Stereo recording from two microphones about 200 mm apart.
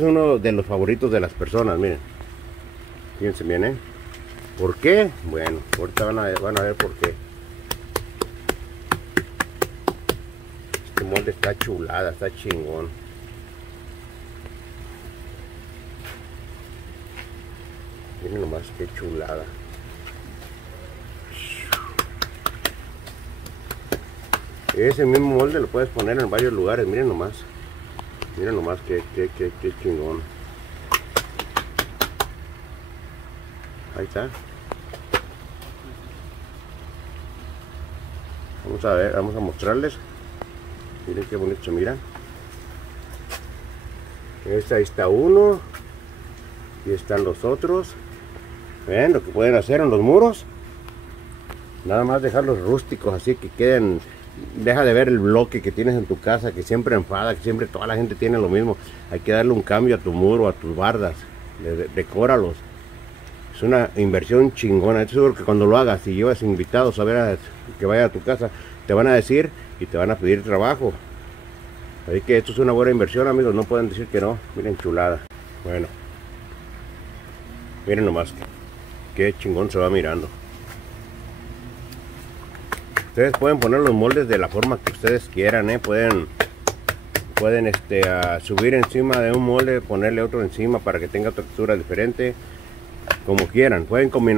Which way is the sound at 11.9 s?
10° left (ahead or behind).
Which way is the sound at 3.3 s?
15° left (ahead or behind).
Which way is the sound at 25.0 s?
10° left (ahead or behind).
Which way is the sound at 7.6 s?
20° right (ahead or behind).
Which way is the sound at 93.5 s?
5° right (ahead or behind).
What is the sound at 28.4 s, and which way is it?
Speech, centre (ahead or behind).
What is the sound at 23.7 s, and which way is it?
Chop, 25° left (ahead or behind).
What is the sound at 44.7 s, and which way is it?
Speech, 15° left (ahead or behind).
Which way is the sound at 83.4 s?
5° right (ahead or behind).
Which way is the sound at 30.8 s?
20° left (ahead or behind).